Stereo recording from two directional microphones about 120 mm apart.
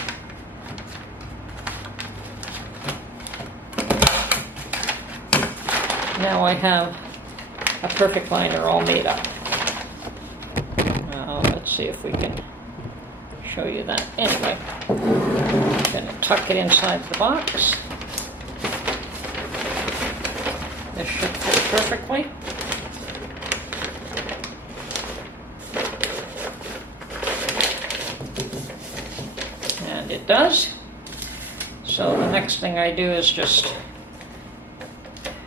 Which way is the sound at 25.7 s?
15° right (ahead or behind).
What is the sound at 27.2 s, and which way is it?
Crushing, 10° right (ahead or behind).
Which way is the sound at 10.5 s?
15° right (ahead or behind).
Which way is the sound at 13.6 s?
20° right (ahead or behind).